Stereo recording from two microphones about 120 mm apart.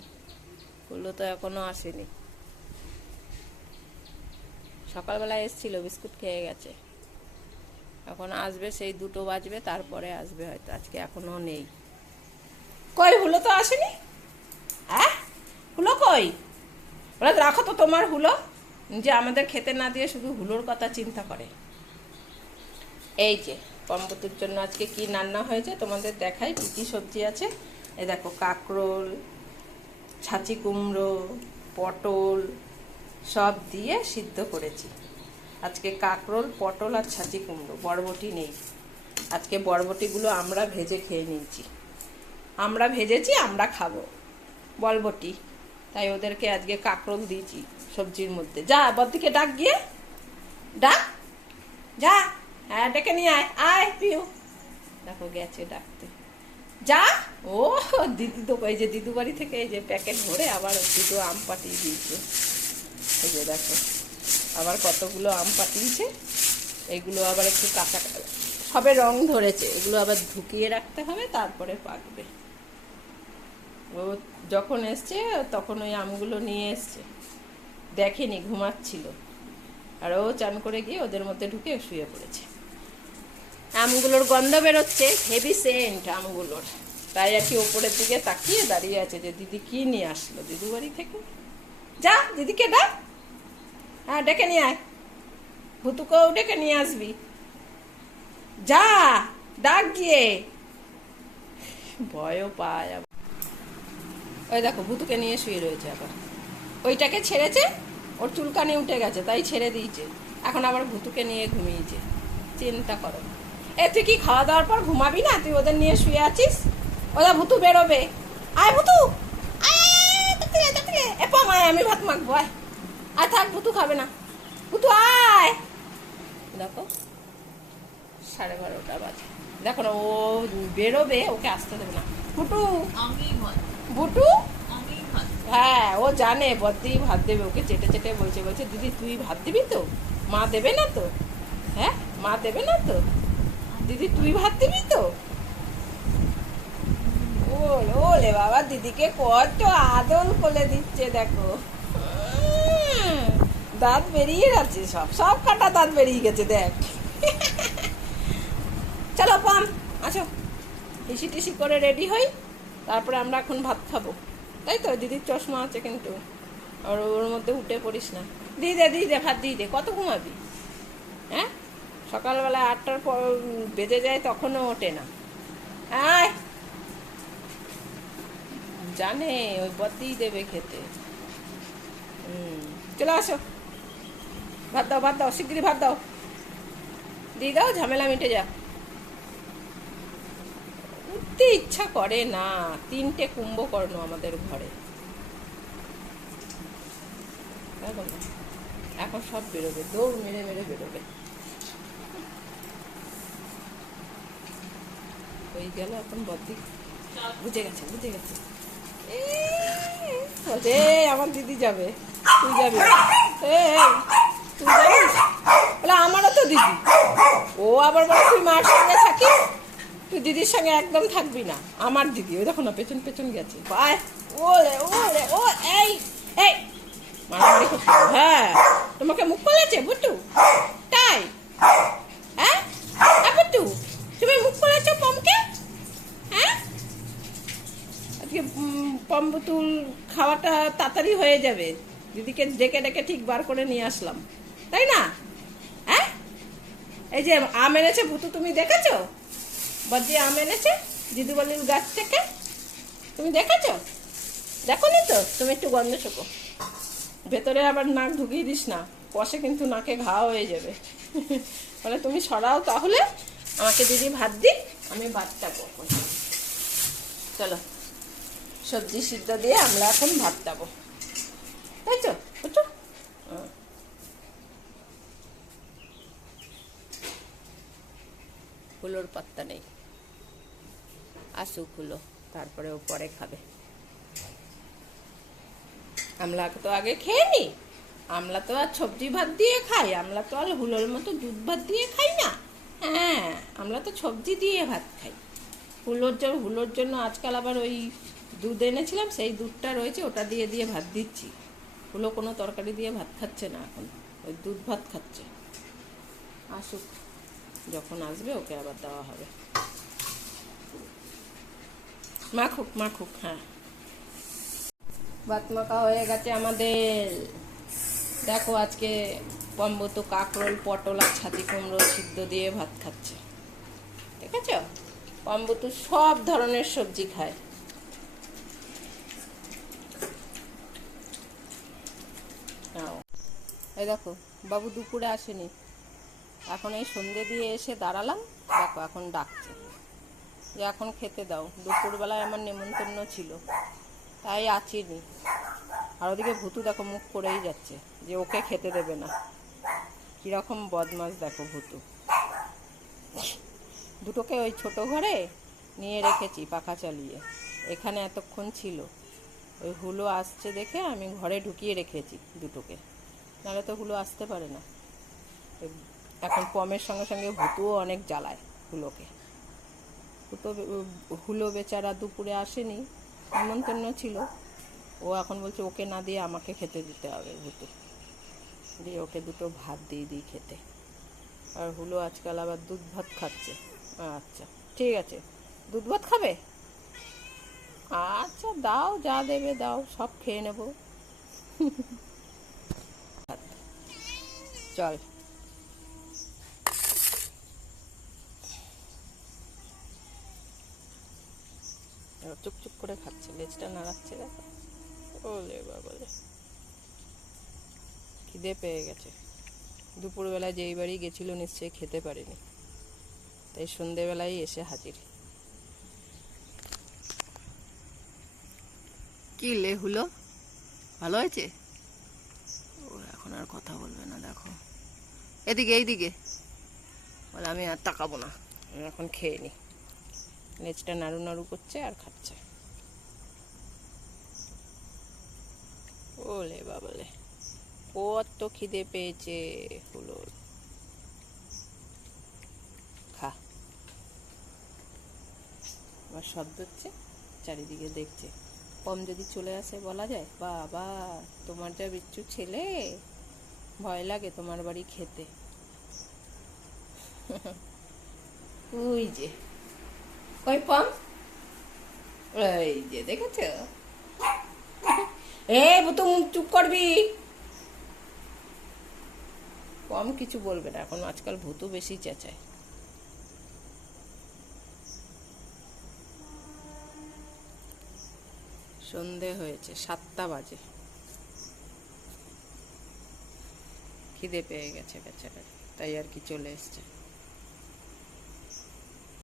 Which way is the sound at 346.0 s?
55° right (ahead or behind).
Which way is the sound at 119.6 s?
5° right (ahead or behind).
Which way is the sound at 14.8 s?
Centre (ahead or behind).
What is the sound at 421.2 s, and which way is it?
Speech, 25° left (ahead or behind).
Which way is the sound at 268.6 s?
Centre (ahead or behind).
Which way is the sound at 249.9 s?
Centre (ahead or behind).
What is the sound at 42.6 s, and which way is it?
Speech, 5° right (ahead or behind).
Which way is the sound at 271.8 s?
25° right (ahead or behind).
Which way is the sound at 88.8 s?
20° right (ahead or behind).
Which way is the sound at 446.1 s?
20° left (ahead or behind).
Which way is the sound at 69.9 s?
40° right (ahead or behind).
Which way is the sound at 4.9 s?
10° left (ahead or behind).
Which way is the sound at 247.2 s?
20° right (ahead or behind).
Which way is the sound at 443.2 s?
Centre (ahead or behind).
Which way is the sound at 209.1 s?
Centre (ahead or behind).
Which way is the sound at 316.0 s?
Centre (ahead or behind).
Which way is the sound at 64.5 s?
Centre (ahead or behind).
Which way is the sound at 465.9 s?
Centre (ahead or behind).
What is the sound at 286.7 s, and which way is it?
A woman's voice, centre (ahead or behind).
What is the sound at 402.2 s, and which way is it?
Speech, centre (ahead or behind).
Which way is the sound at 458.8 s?
15° left (ahead or behind).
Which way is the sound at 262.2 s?
Centre (ahead or behind).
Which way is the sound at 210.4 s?
Centre (ahead or behind).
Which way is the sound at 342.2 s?
Centre (ahead or behind).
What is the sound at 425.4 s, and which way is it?
Speech, 25° left (ahead or behind).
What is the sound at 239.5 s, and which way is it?
A woman's voice, 5° right (ahead or behind).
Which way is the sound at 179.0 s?
Centre (ahead or behind).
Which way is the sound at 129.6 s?
Centre (ahead or behind).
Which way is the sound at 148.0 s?
Centre (ahead or behind).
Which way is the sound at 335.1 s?
Centre (ahead or behind).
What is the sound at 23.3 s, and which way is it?
Speech, centre (ahead or behind).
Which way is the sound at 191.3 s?
Centre (ahead or behind).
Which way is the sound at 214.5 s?
Centre (ahead or behind).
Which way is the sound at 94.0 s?
Centre (ahead or behind).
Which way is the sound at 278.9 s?
5° right (ahead or behind).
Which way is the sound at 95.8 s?
Centre (ahead or behind).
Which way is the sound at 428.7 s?
10° left (ahead or behind).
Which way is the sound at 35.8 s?
Centre (ahead or behind).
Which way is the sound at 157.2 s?
Centre (ahead or behind).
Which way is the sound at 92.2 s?
Centre (ahead or behind).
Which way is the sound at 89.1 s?
Centre (ahead or behind).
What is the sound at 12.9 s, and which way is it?
A woman's voice, 25° right (ahead or behind).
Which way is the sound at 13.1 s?
Centre (ahead or behind).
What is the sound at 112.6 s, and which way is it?
A woman's voice, 10° right (ahead or behind).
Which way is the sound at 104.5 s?
Centre (ahead or behind).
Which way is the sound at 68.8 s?
25° right (ahead or behind).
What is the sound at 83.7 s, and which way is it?
Speech, centre (ahead or behind).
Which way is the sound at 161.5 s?
10° right (ahead or behind).